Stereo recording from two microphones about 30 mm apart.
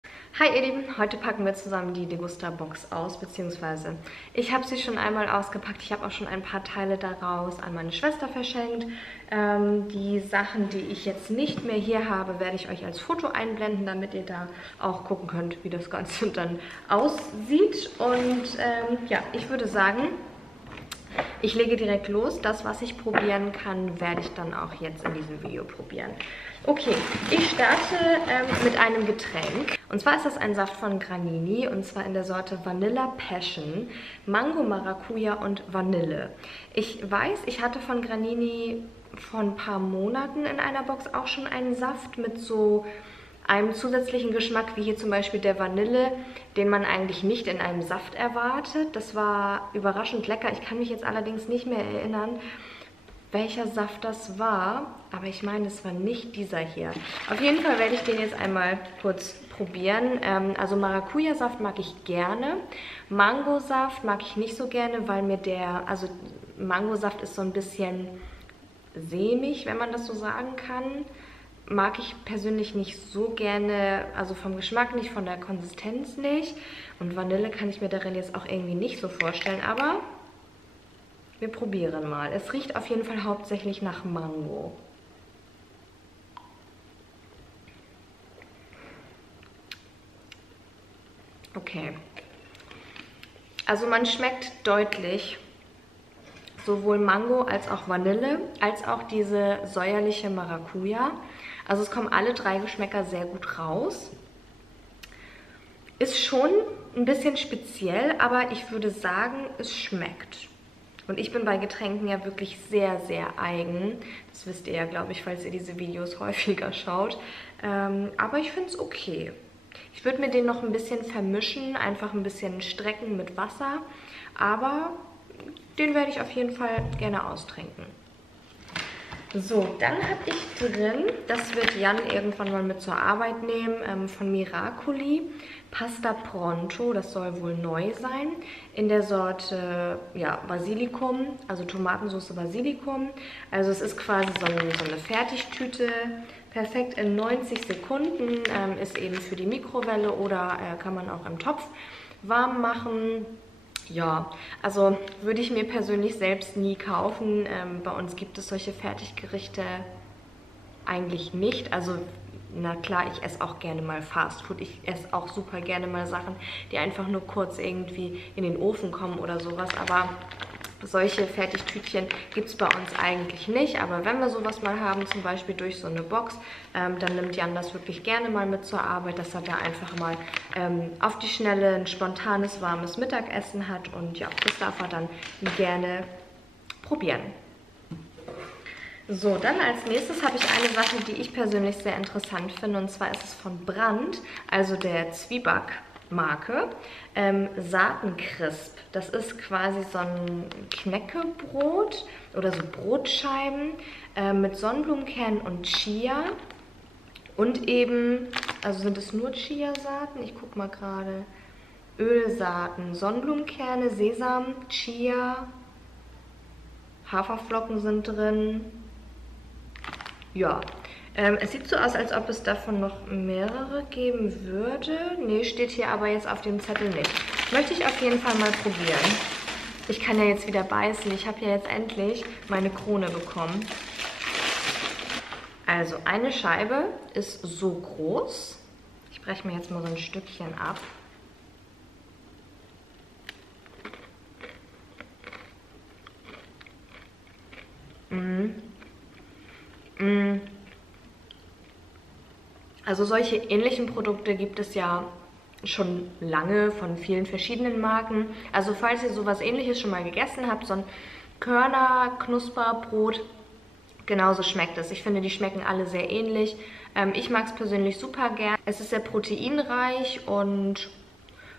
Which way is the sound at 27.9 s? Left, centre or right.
Centre.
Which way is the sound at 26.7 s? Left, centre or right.
Right.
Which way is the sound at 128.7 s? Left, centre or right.
Right.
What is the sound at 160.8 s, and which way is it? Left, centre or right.
A woman's voice, centre.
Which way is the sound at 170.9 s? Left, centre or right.
Centre.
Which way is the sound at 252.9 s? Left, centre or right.
Centre.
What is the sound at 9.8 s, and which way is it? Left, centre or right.
A woman's voice, centre.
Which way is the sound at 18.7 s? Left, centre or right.
Centre.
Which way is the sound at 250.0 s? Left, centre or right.
Centre.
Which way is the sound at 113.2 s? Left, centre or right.
Centre.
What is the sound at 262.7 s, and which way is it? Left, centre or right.
A woman's voice, centre.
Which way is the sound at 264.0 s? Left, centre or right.
Centre.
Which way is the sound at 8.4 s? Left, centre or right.
Centre.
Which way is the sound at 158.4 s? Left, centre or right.
Centre.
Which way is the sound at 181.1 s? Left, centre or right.
Centre.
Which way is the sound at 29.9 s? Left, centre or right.
Centre.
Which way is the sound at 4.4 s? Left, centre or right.
Centre.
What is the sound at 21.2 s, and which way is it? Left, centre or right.
A woman's voice, centre.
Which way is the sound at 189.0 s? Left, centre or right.
Right.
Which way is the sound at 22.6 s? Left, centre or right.
Centre.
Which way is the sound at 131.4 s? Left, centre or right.
Centre.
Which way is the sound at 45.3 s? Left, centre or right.
Centre.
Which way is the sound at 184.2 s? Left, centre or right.
Centre.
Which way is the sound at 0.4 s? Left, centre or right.
Centre.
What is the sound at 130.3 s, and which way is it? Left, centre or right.
Speech, right.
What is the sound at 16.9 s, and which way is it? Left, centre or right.
A woman's voice, centre.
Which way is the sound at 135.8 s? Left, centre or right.
Centre.